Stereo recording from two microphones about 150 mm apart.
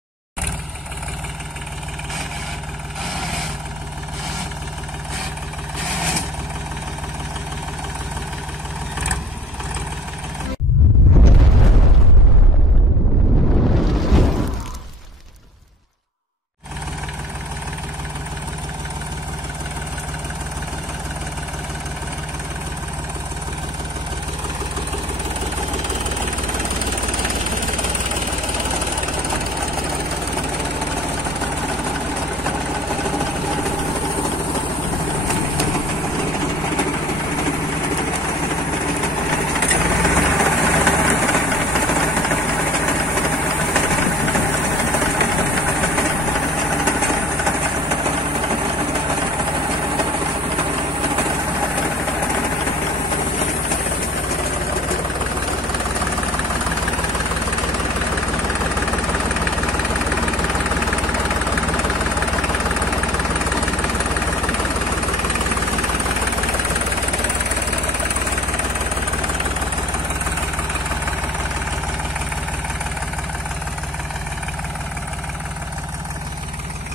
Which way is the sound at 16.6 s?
Centre (ahead or behind).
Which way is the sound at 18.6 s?
30° right (ahead or behind).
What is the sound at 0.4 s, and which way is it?
Vehicle, centre (ahead or behind).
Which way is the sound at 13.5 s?
Centre (ahead or behind).